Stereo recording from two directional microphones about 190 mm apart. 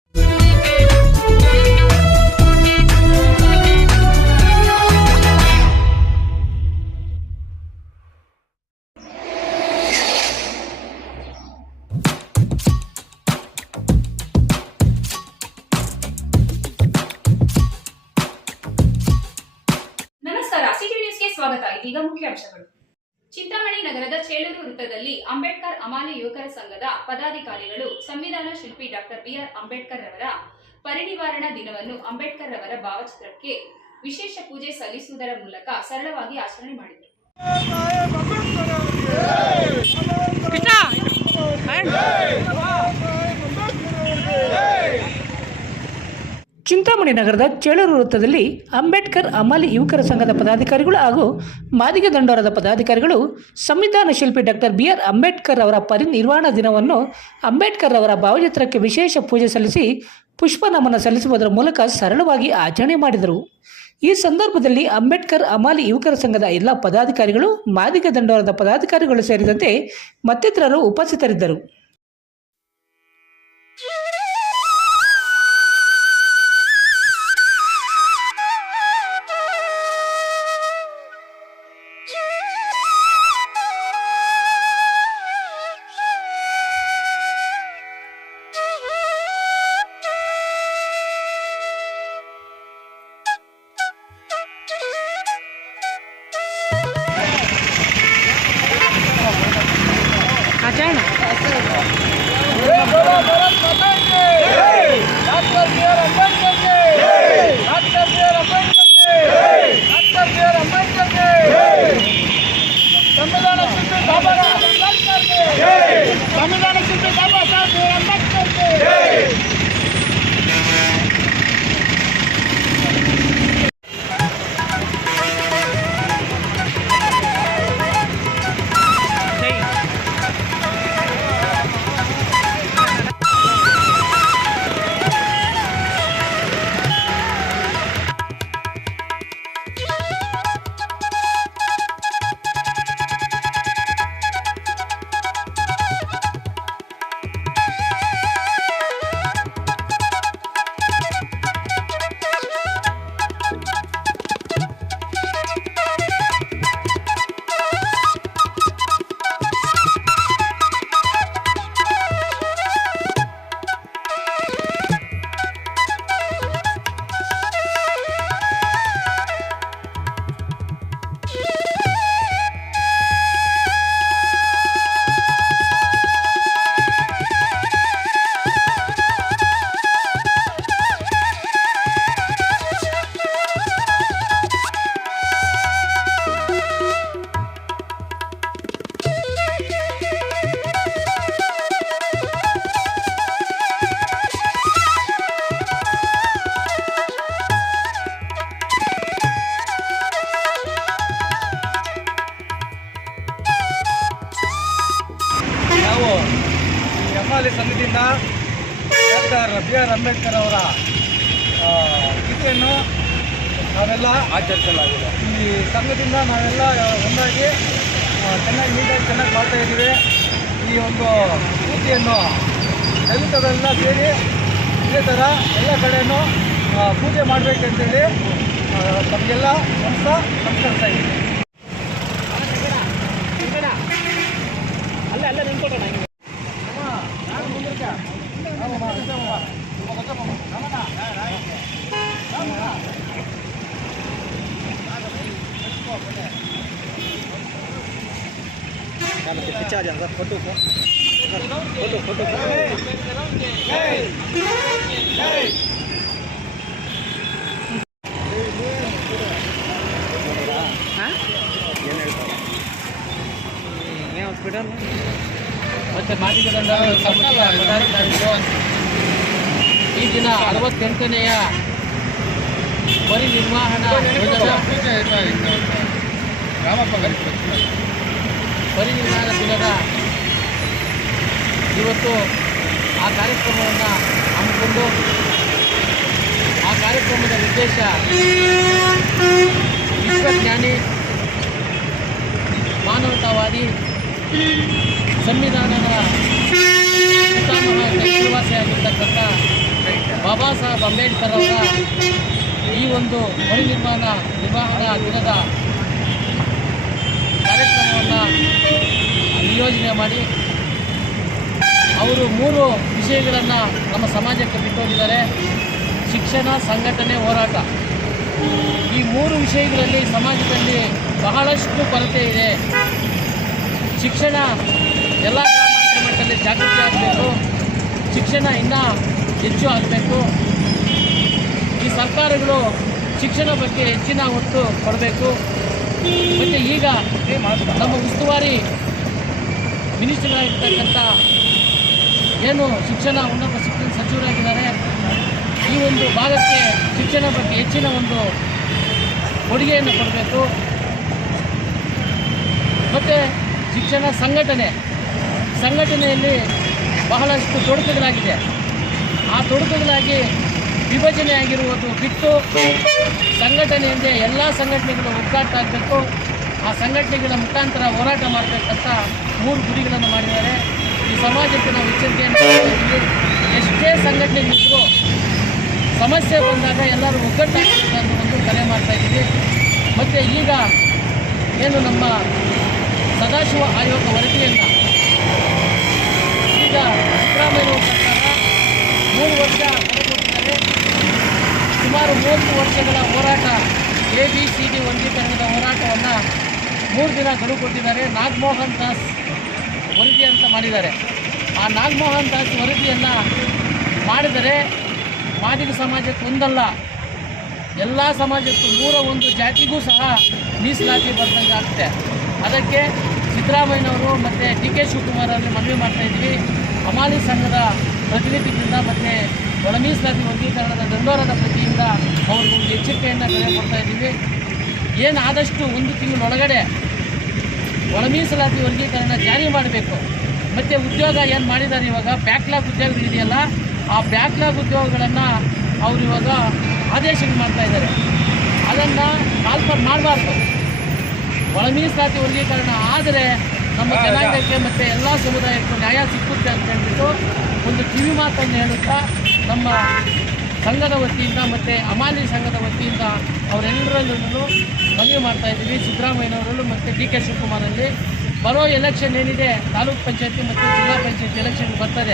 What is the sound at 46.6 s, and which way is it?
A woman's voice, 45° right (ahead or behind).